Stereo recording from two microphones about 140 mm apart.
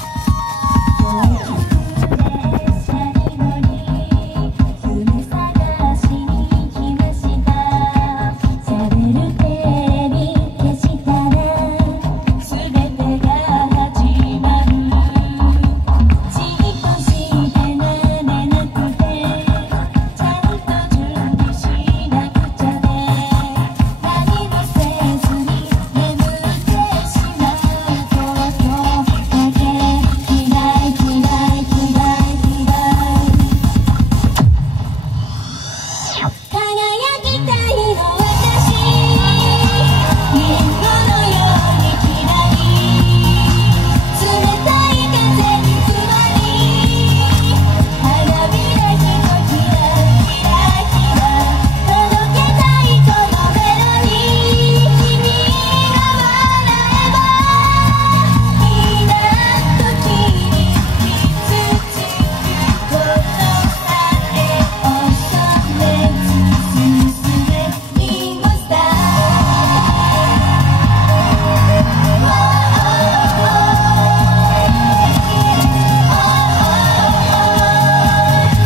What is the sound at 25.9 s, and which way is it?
Music, 55° left (ahead or behind).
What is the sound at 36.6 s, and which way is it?
Music, 50° left (ahead or behind).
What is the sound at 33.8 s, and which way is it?
Music, 40° right (ahead or behind).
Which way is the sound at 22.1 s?
45° right (ahead or behind).